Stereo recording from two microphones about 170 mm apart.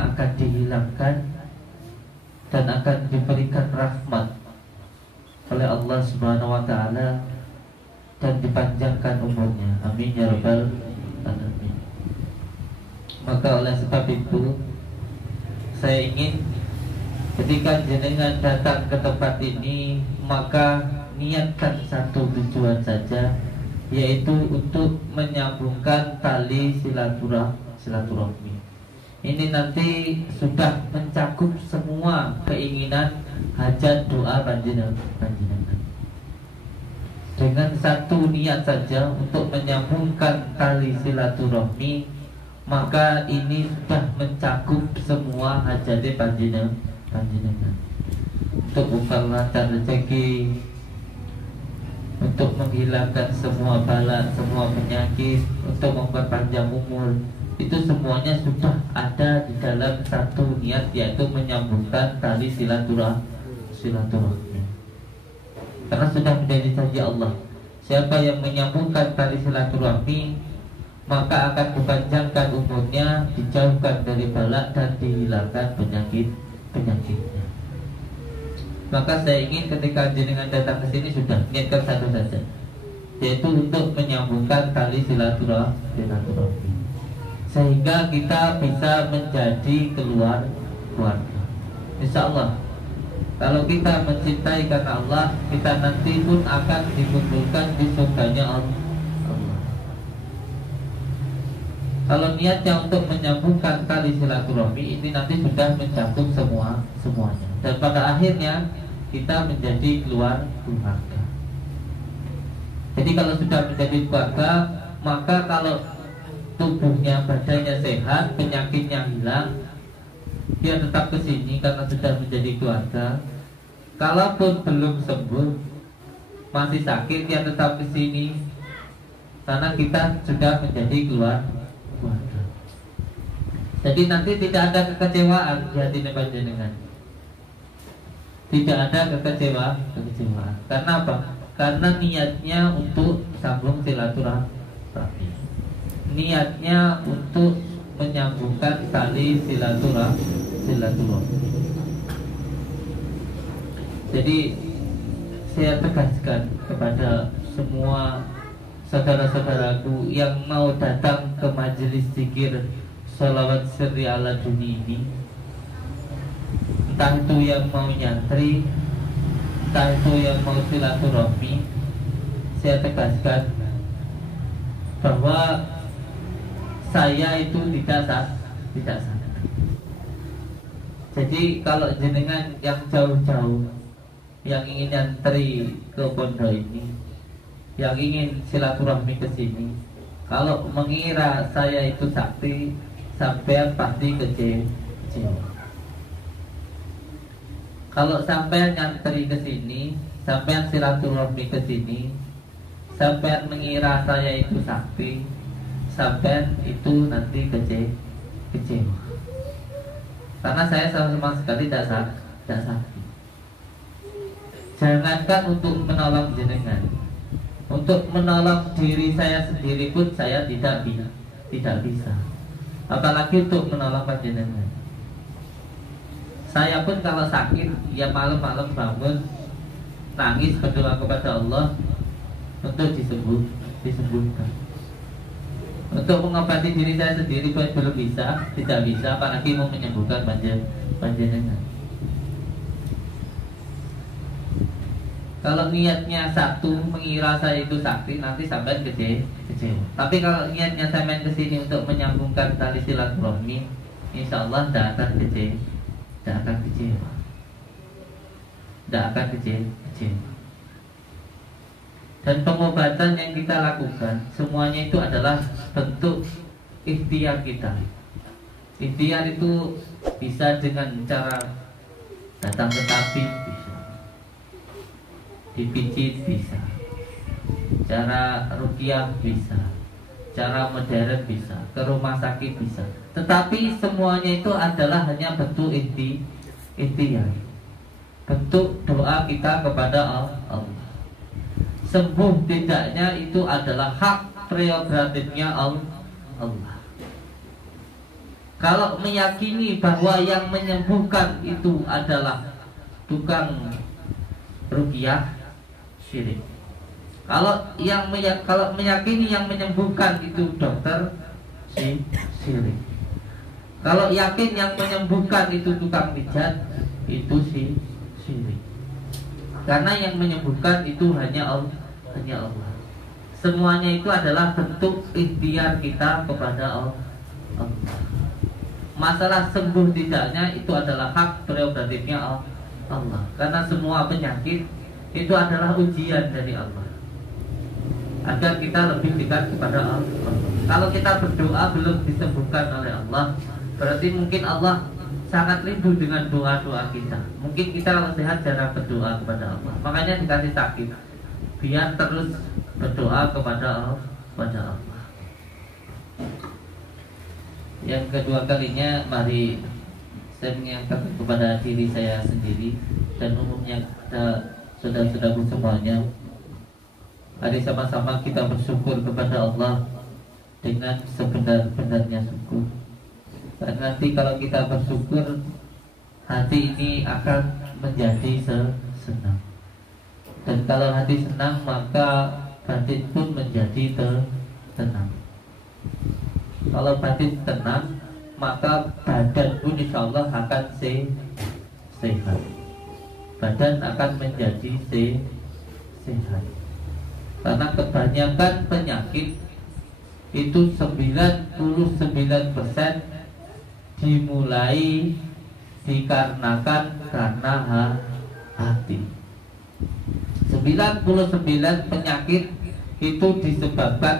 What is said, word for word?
akan dihilangkan dan akan diberikan rahmat oleh Allah Subhanahu wa Ta'ala dan dipanjangkan umurnya. Amin ya rabbal alamin. Maka oleh sebab itu saya ingin ketika jenengan datang ke tempat ini, maka niatkan satu tujuan saja, yaitu untuk menyambungkan tali silaturahmi. Ini nanti sudah mencakup semua keinginan, hajat, doa panjenengan. Dengan satu niat saja untuk menyambungkan tali silaturahmi, maka ini sudah mencakup semua hajat panjenengan. Untuk memperlancar rezeki, untuk menghilangkan semua bala, semua penyakit, untuk memperpanjang umur, itu semuanya sudah ada di dalam satu niat, yaitu menyambungkan tali silaturahmi. Karena sudah menjadi janji Allah, siapa yang menyambungkan tali silaturahmi, maka akan dipanjangkan umurnya, dijauhkan dari bala dan dihilangkan penyakit penyakitnya. Maka saya ingin ketika jenengan datang ke sini sudah niatkan satu saja, yaitu untuk menyambungkan tali silaturahmi, sehingga kita bisa menjadi keluar keluarga. Insya Allah, kalau kita mencintai karena Allah, kita nanti pun akan dikumpulkan di surganya Allah. Kalau niatnya untuk menyambungkan tali silaturahmi, ini nanti sudah mencakup semua semuanya, dan pada akhirnya kita menjadi keluar keluarga. Jadi kalau sudah menjadi keluarga, maka kalau tubuhnya, badannya sehat, penyakitnya hilang, dia tetap ke sini karena sudah menjadi keluarga. Kalaupun belum sembuh, masih sakit, dia tetap ke sini karena kita sudah menjadi keluar keluarga. Jadi nanti tidak ada kekecewaan di hati panjenengan. Tidak ada kekecewaan, kekecewaan. Karena apa? Karena niatnya untuk sambung silaturahmi. Niatnya untuk menyambungkan tali silaturahmi. Silaturahmi. Jadi saya tegaskan kepada semua saudara-saudaraku yang mau datang ke majelis zikir sholawat sirri ala duni ini, entah itu yang mau nyantri, entah itu yang mau silaturahmi, saya tegaskan bahwa saya itu tidak sah, tidak sah. Jadi kalau jenengan yang jauh-jauh, yang ingin nyantri ke pondok ini, yang ingin silaturahmi ke sini, kalau mengira saya itu sakti, sampean pasti kecewa. Kalau sampean nyantri ke sini, sampean silaturahmi ke sini, sampean mengira saya itu sakti, sampean itu nanti kecewa. Karena saya sama sekali tidak sakti. Jangankan untuk menolong jenengan, untuk menolong diri saya sendiri pun saya tidak bisa, tidak bisa. Apalagi untuk menolong panjenengan. Saya pun kalau sakit, ya malam-malam bangun, nangis berdoa kepada Allah untuk disembuh, disembuhkan. Untuk mengobati diri saya sendiri pun belum bisa, tidak bisa, apalagi mau menyembuhkan panjenengan. Kalau niatnya satu, mengira saya itu sakti, nanti sampai kecewa. Tapi kalau niatnya saya main kesini untuk menyambungkan tali silaturahmi, insya Allah tidak akan kecewa, tidak akan kecewa, tidak akan kecewa. Dan pengobatan yang kita lakukan semuanya itu adalah bentuk ikhtiar kita. Ikhtiar itu bisa dengan cara datang ke tabib, bisa dipijit, bisa cara ruqyah, bisa cara modern, bisa ke rumah sakit, bisa. Tetapi semuanya itu adalah hanya bentuk ikhtiar, bentuk doa kita kepada Allah. Sembuh tidaknya itu adalah hak prerogatifnya Allah. Kalau meyakini bahwa yang menyembuhkan itu adalah tukang ruqyah, syirik. Kalau yang meyak, kalau meyakini yang menyembuhkan itu dokter, syirik. Kalau yakin yang menyembuhkan itu tukang pijat, itu syirik. Karena yang menyembuhkan itu hanya Allah, hanya Allah. Semuanya itu adalah bentuk ikhtiar kita kepada Allah. Masalah sembuh tidaknya itu adalah hak prerogatifnya Allah. Karena semua penyakit itu adalah ujian dari Allah, agar kita lebih dekat kepada Allah. Kalau kita berdoa belum disembuhkan oleh Allah, berarti mungkin Allah sangat rindu dengan doa-doa kita. Mungkin kita kalau sehat jarang berdoa kepada Allah, makanya dikasih sakit biar terus berdoa kepada Allah, kepada Allah. Yang kedua kalinya, mari saya mengingatkan kepada diri saya sendiri dan umumnya kepada saudara-saudaraku semuanya. Mari sama-sama kita bersyukur kepada Allah dengan sebenar-benarnya syukur. Dan nanti kalau kita bersyukur, hati ini akan menjadi senang. Dan kalau hati senang, maka batin pun menjadi tenang. Kalau batin tenang, maka badan pun insya Allah akan sehat. Badan akan menjadi sehat. Karena kebanyakan penyakit itu sembilan puluh sembilan persen dimulai dikarenakan karena hati. sembilan puluh sembilan penyakit itu disebabkan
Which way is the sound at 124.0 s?
15° left (ahead or behind).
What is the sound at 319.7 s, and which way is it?
Speech, 15° left (ahead or behind).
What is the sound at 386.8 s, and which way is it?
A man's voice, 20° left (ahead or behind).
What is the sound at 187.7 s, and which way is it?
Speech, 20° left (ahead or behind).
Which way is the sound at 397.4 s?
15° left (ahead or behind).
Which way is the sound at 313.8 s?
15° left (ahead or behind).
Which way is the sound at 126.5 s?
15° left (ahead or behind).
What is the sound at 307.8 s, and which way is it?
Speech, 20° left (ahead or behind).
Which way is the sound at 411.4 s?
20° left (ahead or behind).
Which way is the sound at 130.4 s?
15° left (ahead or behind).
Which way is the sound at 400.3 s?
20° left (ahead or behind).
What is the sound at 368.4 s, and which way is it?
A man's voice, 15° left (ahead or behind).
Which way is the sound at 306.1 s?
15° left (ahead or behind).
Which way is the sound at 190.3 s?
15° left (ahead or behind).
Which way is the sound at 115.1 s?
20° left (ahead or behind).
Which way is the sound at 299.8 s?
20° left (ahead or behind).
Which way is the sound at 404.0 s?
15° left (ahead or behind).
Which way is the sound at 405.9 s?
15° left (ahead or behind).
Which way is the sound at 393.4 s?
15° left (ahead or behind).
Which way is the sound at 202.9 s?
20° left (ahead or behind).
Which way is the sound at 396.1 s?
20° left (ahead or behind).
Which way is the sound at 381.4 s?
15° left (ahead or behind).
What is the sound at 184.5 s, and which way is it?
Speech, 15° left (ahead or behind).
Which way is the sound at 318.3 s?
15° left (ahead or behind).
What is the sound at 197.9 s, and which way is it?
Speech, 20° left (ahead or behind).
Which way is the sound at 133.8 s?
20° left (ahead or behind).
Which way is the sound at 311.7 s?
45° right (ahead or behind).